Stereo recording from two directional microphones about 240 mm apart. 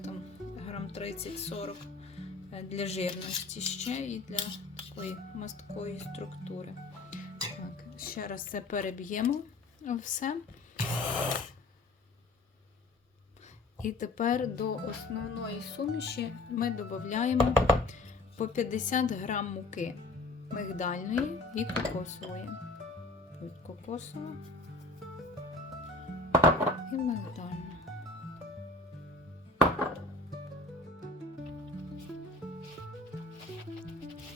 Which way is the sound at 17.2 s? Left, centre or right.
Left.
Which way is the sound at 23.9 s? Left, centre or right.
Left.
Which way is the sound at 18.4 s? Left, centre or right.
Left.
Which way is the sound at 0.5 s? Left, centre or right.
Left.